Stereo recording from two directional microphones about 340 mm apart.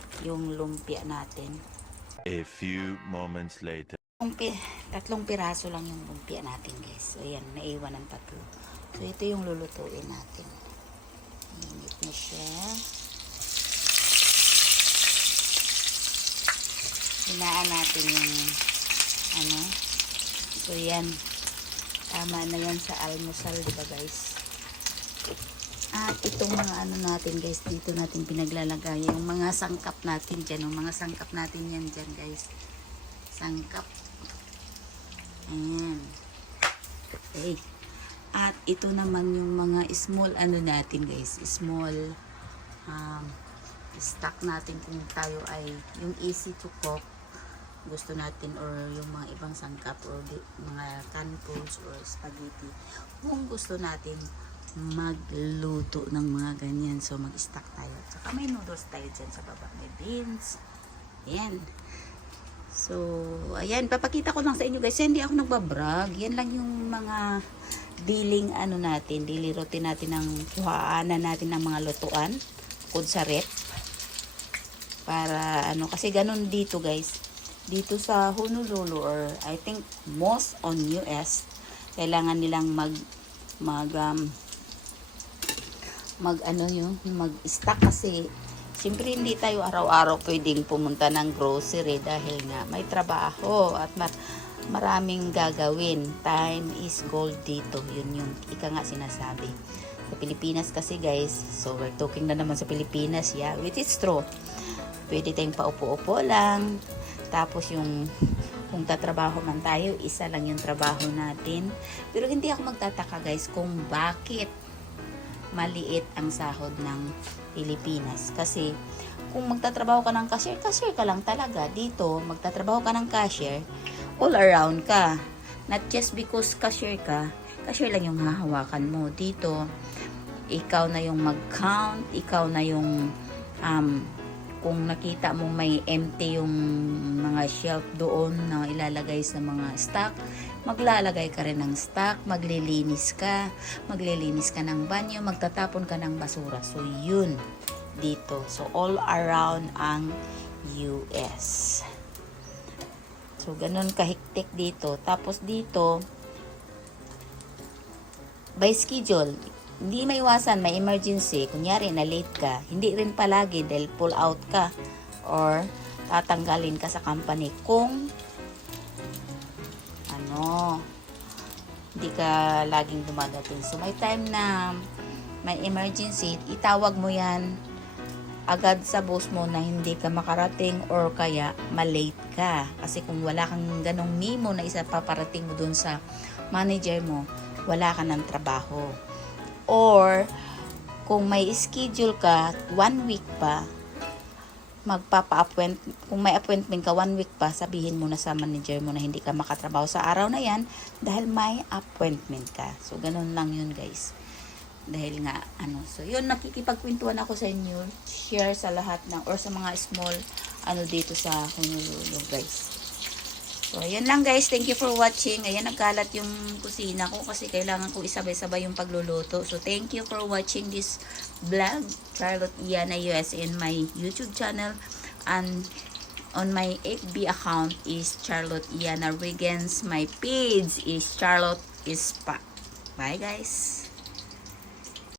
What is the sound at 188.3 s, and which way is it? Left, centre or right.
Speech, centre.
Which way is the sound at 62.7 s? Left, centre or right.
Centre.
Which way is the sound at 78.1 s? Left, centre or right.
Centre.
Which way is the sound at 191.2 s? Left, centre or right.
Centre.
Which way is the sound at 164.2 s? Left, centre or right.
Centre.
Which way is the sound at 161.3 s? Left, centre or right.
Centre.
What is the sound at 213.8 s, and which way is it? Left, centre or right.
A woman's voice, centre.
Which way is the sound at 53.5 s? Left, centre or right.
Centre.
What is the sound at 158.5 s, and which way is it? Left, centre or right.
A woman's voice, centre.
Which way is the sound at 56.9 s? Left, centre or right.
Centre.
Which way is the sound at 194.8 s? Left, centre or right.
Centre.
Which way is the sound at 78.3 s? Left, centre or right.
Centre.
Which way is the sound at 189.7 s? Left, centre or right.
Centre.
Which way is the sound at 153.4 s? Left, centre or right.
Centre.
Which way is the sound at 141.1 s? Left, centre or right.
Centre.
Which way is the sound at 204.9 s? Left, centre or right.
Centre.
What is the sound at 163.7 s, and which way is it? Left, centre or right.
Speech, centre.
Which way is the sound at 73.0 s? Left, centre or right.
Centre.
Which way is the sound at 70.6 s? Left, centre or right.
Centre.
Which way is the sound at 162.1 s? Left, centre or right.
Centre.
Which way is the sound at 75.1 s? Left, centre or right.
Centre.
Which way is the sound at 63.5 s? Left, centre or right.
Centre.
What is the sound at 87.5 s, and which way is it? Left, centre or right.
A woman's voice, centre.